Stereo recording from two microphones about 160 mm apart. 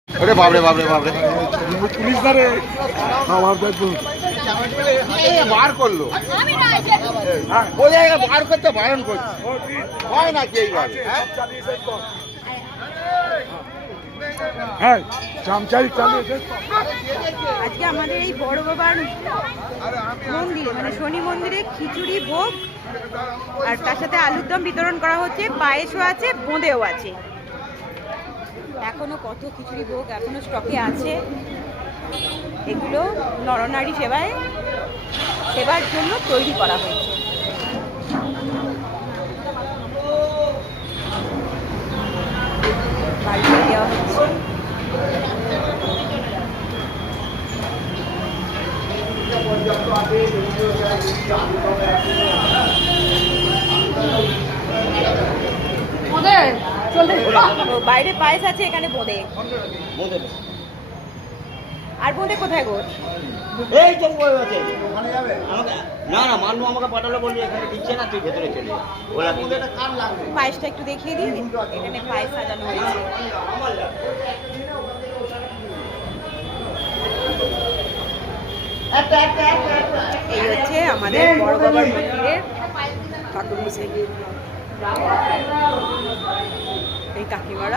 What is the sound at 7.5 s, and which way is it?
Speech, 15° right (ahead or behind).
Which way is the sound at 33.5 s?
5° left (ahead or behind).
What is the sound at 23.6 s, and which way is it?
Speech, 15° left (ahead or behind).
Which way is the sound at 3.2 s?
20° right (ahead or behind).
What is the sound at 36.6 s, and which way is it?
Speech, centre (ahead or behind).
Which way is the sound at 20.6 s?
10° left (ahead or behind).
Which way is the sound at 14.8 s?
20° right (ahead or behind).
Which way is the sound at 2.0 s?
15° right (ahead or behind).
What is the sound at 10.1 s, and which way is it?
Speech, 5° left (ahead or behind).